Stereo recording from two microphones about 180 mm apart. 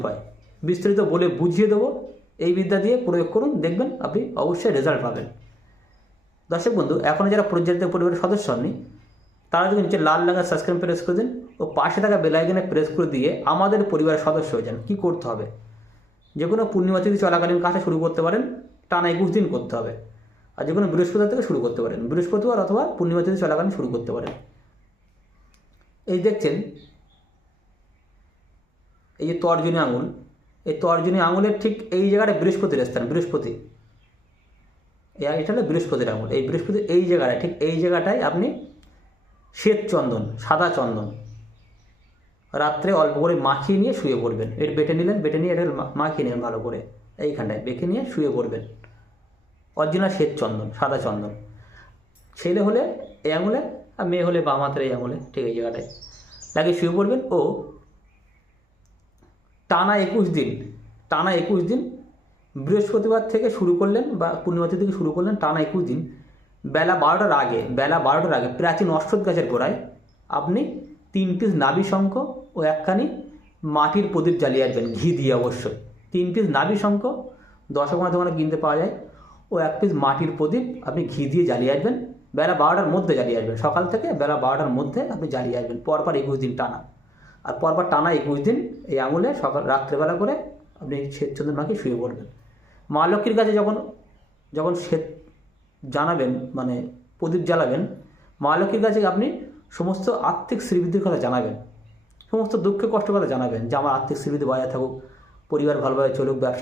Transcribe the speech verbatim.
হয় বিস্তারিত বলে বুঝিয়ে দেবো। এই বিদ্যা দিয়ে প্রয়োগ করুন, দেখবেন আপনি অবশ্যই রেজাল্ট পাবেন। দর্শক বন্ধু, এখন যারা প্রজ্বলিত পরিবারের সদস্য হননি তারা যদি নিচে লাল রঙের সাবস্ক্রাইব প্রেস করে দিন ও পাশে থাকা বেল আইকনে প্রেস করে দিয়ে আমাদের পরিবারের সদস্য হয়ে যান। কী করতে হবে? যে কোনো পূর্ণিমা তিথি চলাকালীন কাজে শুরু করতে পারেন, টানা একুশ দিন করতে হবে। আর যে কোনো বৃহস্পতিবার থেকে শুরু করতে পারেন, বৃহস্পতিবার অথবা পূর্ণিমা তিথি চলাকালীন শুরু করতে পারেন। এই দেখছেন এই যে তর্জনী আঙুল, এই তর্জনী আঙুলের ঠিক এই জায়গাটা বৃহস্পতির স্থান, বৃহস্পতি এটা হলো বৃহস্পতির আঙুল। এই বৃহস্পতি এই জায়গাটায় ঠিক এই জায়গাটায় আপনি শ্বেত চন্দন, সাদা চন্দন রাত্রে অল্প করে মাখিয়ে নিয়ে শুয়ে পড়বেন। এটা বেটে নিলেন, বেটে নিয়ে এটা মাখিয়ে নেবেন ভালো করে, এইখানটায় বেঁকে নিয়ে শুয়ে পড়বেন। অরিজিনাল শ্বেত চন্দন, সাদা চন্দন। ছেলে হলে এই আঙুলে আর মেয়ে হলে বাম হাতের এই আঙুলে ঠিক এই জায়গাটায় লাগিয়ে শুয়ে পড়বেন ও টানা একুশ দিন টানা একুশ দিন বৃহস্পতিবার থেকে শুরু করলেন বা পূর্ণিমা তিথি থেকে শুরু করলেন, টানা একুশ দিন বেলা বারোটার আগে বেলা বারোটার আগে প্রাচীন অশ্বত্থ গাছের গোড়ায় আপনি তিন পিস নাভি শঙ্খ ও একখানি মাটির প্রদীপ জ্বালিয়ে আসবেন, ঘি দিয়ে অবশ্যই। তিন পিস নাভি শঙ্খ দশকোনা দোকানে কিনতে পাওয়া যায়, ও এক পিস মাটির প্রদীপ আপনি ঘি দিয়ে জ্বালিয়ে আসবেন। বেলা বারোটার মধ্যে জ্বালিয়ে আসবেন, সকাল থেকে বেলা বারোটার মধ্যে আপনি জ্বালিয়ে আসবেন পরপর একুশ দিন টানা। আর পরপর টানা একুশ দিন এই আঙুলে সকাল রাত্রেবেলা করে আপনি শ্বেত চন্দন মাখিয়ে শুয়ে পড়বেন। মা লক্ষ্মীর কাছে যখন যখন শ্বেত জানাবেন মানে প্রদীপ জ্বালাবেন, মা লক্ষ্মীর কাছে আপনি সমস্ত আর্থিক শ্রীবৃদ্ধির কথা জানাবেন, সমস্ত দুঃখ কষ্ট কথা জানাবেন যে আমার আর্থিক শ্রীবৃদ্ধি বজায় থাকুক, পরিবার ভালোভাবে চলুক, ব্যবসা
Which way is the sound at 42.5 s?
15° left (ahead or behind).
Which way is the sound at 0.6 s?
15° left (ahead or behind).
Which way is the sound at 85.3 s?
15° left (ahead or behind).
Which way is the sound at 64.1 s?
15° left (ahead or behind).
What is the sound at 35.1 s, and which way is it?
Speech, 15° left (ahead or behind).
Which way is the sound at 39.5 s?
15° left (ahead or behind).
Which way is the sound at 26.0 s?
20° left (ahead or behind).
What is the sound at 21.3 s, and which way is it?
Speech, 20° left (ahead or behind).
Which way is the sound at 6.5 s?
15° left (ahead or behind).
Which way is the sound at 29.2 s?
20° left (ahead or behind).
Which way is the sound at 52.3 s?
15° left (ahead or behind).